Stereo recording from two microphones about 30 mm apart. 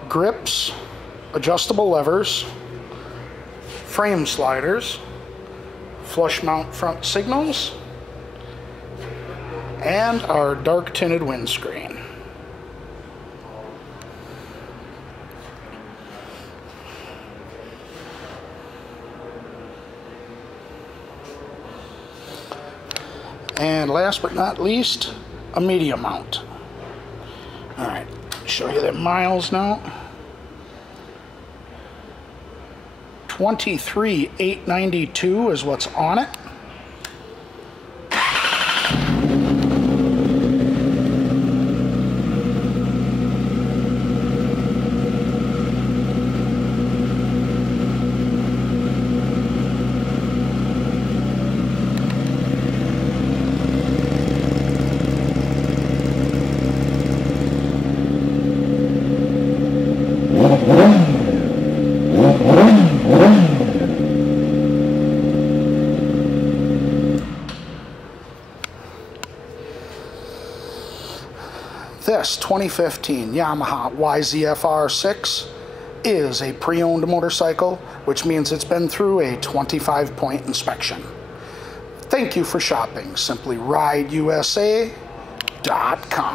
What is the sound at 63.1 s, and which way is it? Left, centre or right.
Vehicle, left.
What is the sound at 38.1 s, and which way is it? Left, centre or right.
Vehicle, centre.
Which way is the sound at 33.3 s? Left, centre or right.
Centre.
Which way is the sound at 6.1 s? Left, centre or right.
Centre.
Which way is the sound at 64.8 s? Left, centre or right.
Centre.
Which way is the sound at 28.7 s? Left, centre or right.
Left.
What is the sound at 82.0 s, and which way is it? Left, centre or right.
Speech, centre.